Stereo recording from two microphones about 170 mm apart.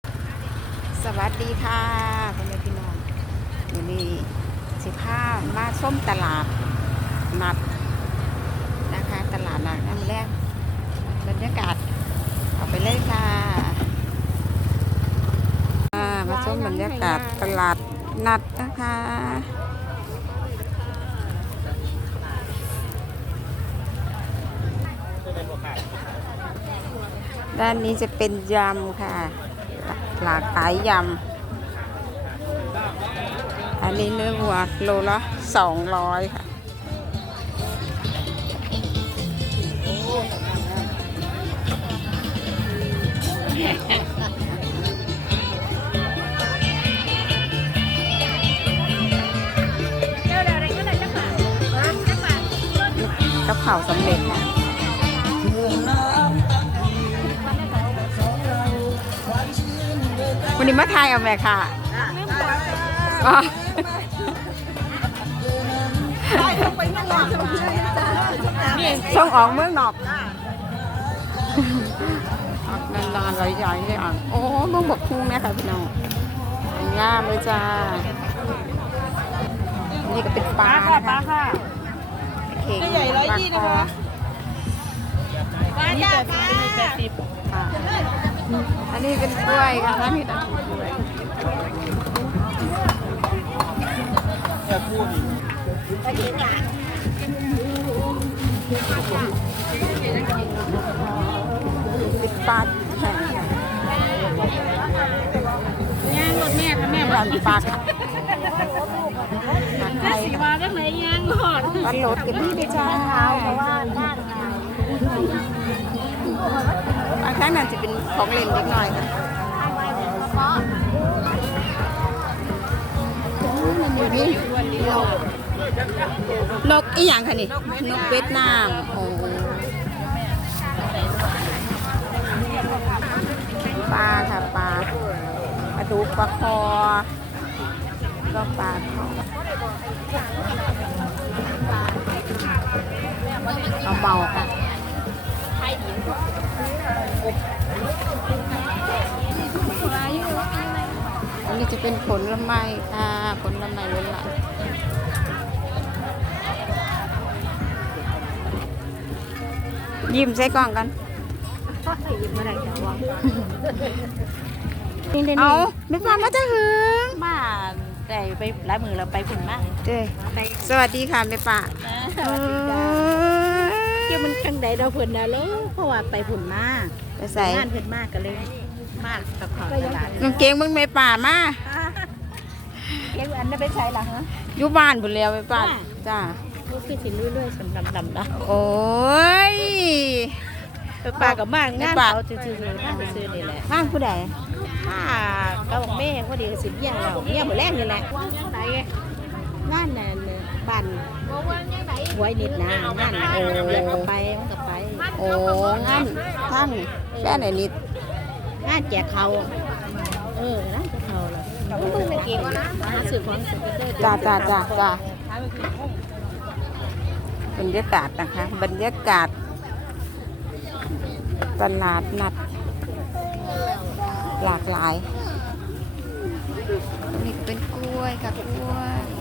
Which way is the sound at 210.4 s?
25° right (ahead or behind).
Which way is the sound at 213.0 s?
25° right (ahead or behind).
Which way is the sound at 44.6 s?
15° right (ahead or behind).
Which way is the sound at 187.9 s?
Centre (ahead or behind).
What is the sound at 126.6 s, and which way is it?
Speech, 35° right (ahead or behind).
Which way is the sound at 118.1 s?
15° left (ahead or behind).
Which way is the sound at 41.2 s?
5° right (ahead or behind).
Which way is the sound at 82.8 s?
20° right (ahead or behind).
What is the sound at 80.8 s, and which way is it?
Speech, 15° right (ahead or behind).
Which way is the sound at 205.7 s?
25° right (ahead or behind).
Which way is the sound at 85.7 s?
10° left (ahead or behind).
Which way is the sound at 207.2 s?
10° right (ahead or behind).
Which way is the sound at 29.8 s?
20° right (ahead or behind).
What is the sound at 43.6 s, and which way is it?
Music, 35° right (ahead or behind).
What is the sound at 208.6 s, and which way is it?
Speech, 20° right (ahead or behind).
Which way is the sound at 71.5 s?
15° right (ahead or behind).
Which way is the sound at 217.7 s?
10° right (ahead or behind).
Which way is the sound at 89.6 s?
Centre (ahead or behind).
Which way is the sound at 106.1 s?
5° right (ahead or behind).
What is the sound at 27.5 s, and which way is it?
Speech, 5° right (ahead or behind).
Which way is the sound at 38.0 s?
25° right (ahead or behind).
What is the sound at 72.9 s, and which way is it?
Speech, centre (ahead or behind).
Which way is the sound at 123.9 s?
25° right (ahead or behind).